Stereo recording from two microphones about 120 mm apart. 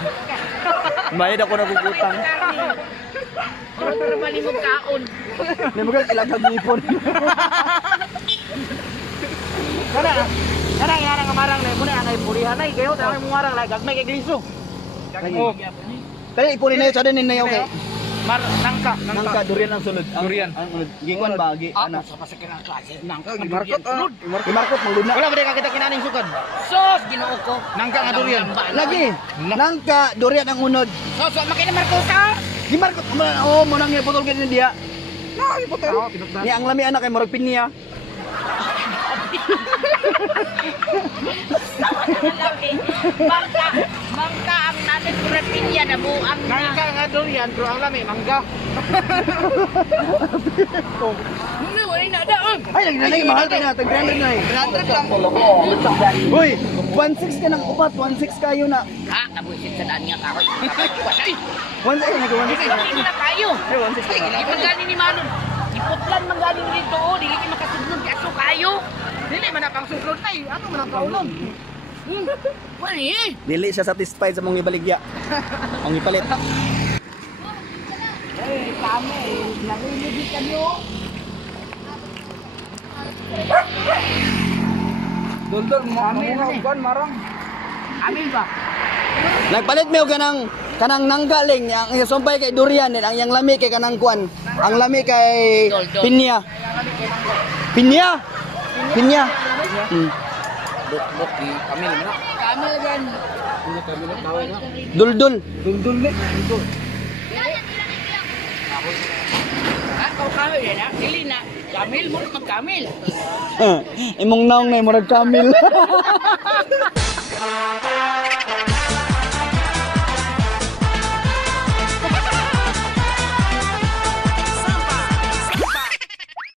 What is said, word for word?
Mayad ako nagugutang. Pero mali mo kaon. Hindi mo ka ilagag ngipon. Kana, kana nga nga marang na muna ang ipulihan ay kayo tayo mo marang lagi gagmay kay gliso. Gagmo. Tadi ipunin na sa din ninyo kay. Mar nangka, nangka durian ang sulod. Durian. Ang sulod. Gikuan ba gi ana sa pasakin ang klase. Nangka markot. Markot mangluna. Wala ba di ka kita kinaning sukan? Sos Ginoo ko. Nangka nga durian. Lagi. Nangka durian ang unod. Sos makina markot ka. Di markot oh mo nang iputol kini dia. Na iputol. Ni ang lami anak kay murag pinya. Mangka, mangka ang natin repinya na buang na. Nangka nga durian, pero ang lami, mangga. Hindi, wala na daan. Ay, naglalagay, mahal ka na, tag three hundred na eh. three hundred lang. Uy, one six ka ng upat, one six kayo na. Ha, nabuisit sa daan nga karoy. one six, nag-one six na. Hindi na tayo. one six na. Hindi magaling ni Manon. Iputlan magaling dito, hindi kayo makasudlog kaso kayo. Dili man na pang susunod ay, ano man ang kaunon? Hmm. Wali eh. Dili siya satisfied sa mong ibaligya. Ang ipalit. Eh, kami eh. Nanginibig kami o. Dondol mo, mamuhaw marang. Amin ba? Nagpalit mo kanang kanang nanggaling ang isumpay kay durian din ang yang lami kay kanang kuan. Ang lami kay pinya. Pinya? Pinya. Hmm. Dok dok di Kamil na. Kamil gan. Ano Kamil tawag na? Duldul. Duldul ni. Duldul. Ha, kau Kamil ya na? Dili na. Kamil mo mag Kamil. Imong naong na murag Kamil.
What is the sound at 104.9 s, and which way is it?
Speech, 55° left (ahead or behind).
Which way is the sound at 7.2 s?
55° right (ahead or behind).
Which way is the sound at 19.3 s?
45° left (ahead or behind).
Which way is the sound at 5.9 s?
25° left (ahead or behind).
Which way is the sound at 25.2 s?
70° right (ahead or behind).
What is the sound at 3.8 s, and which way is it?
Speech, 5° left (ahead or behind).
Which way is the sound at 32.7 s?
25° left (ahead or behind).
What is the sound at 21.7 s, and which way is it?
A man's voice, 25° left (ahead or behind).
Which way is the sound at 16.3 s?
35° left (ahead or behind).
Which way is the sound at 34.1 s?
15° left (ahead or behind).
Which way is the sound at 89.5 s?
40° left (ahead or behind).